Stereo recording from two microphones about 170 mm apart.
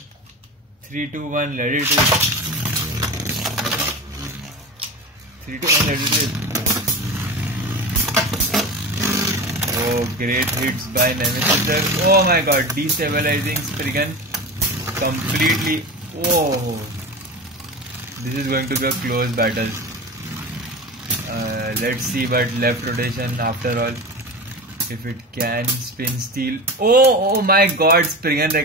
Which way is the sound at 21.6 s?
60° right (ahead or behind).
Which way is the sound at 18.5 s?
60° right (ahead or behind).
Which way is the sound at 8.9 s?
15° right (ahead or behind).